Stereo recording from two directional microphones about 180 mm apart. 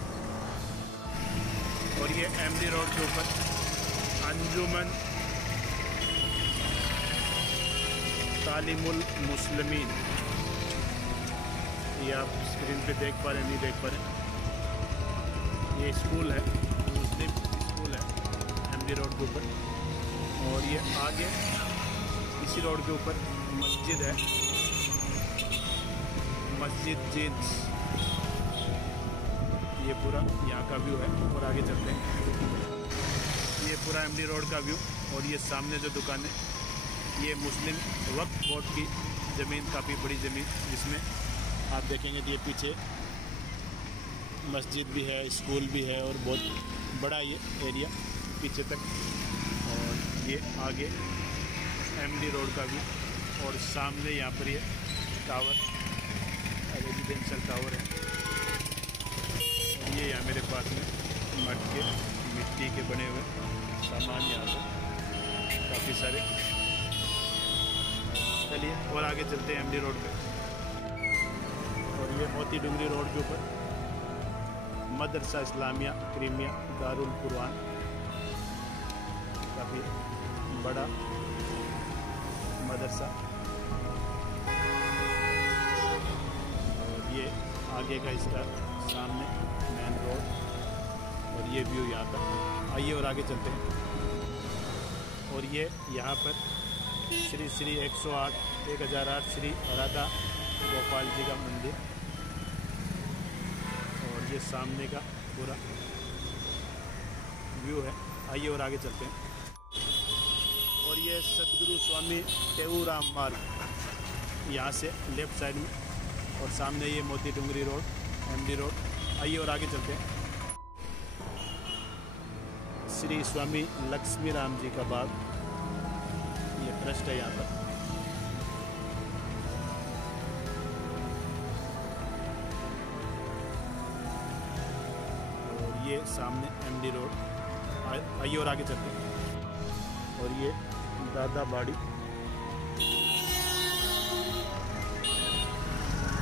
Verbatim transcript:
और ये MD road के ऊपर अंजुमन तालीमुल मुस्लिमीन, ये आप स्क्रीन पे देख पा रहे नहीं देख पा रहे, ये स्कूल है, मुस्लिम स्कूल है एमडी रोड के ऊपर। और ये आगे इसी रोड के ऊपर मस्जिद है, मस्जिद जीन्स, ये पूरा यहाँ का व्यू है। और आगे चलते हैं, ये पूरा एमडी रोड का व्यू। और ये सामने जो दुकान है ये मुस्लिम वक्फ बोर्ड की ज़मीन, काफ़ी बड़ी ज़मीन, जिसमें आप देखेंगे कि ये पीछे मस्जिद भी है, स्कूल भी है और बहुत बड़ा ये एरिया पीछे तक। और ये आगे एमडी रोड का व्यू और सामने यहाँ पर ये टावर, रेजिडेंशियल टावर है। और ये यहाँ मेरे पास में मटके मिट्टी के बने हुए सामान यहाँ पर काफ़ी सारे। चलिए और आगे चलते हैं एमडी रोड पे। और ये मोती डुंगरी रोड के ऊपर मदरसा इस्लामिया क्रीमिया दारुल कुरान, काफ़ी बड़ा मदरसा। और ये आगे का इसका सामने मेन रोड और ये व्यू यहाँ का। आइए और आगे चलते हैं। और ये यहाँ पर श्री श्री एक सौ आठ एक हज़ार आठ श्री राधा गोपाल जी का मंदिर। और ये सामने का पूरा व्यू है। आइए और आगे चलते हैं। और ये सदगुरु स्वामी टेऊराम मार्ग, यहाँ से लेफ़्ट साइड में, और सामने ये मोती डुंगरी रोड एमडी रोड। आइए और आगे चलते हैं। श्री स्वामी लक्ष्मी राम जी का बाग, ये ट्रस्ट है यहाँ पर। और ये सामने एमडी रोड। आइए और आगे चलते हैं। और ये दादा बाड़ी,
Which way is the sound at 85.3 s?
60° right (ahead or behind).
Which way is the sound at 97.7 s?
10° left (ahead or behind).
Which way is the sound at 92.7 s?
5° left (ahead or behind).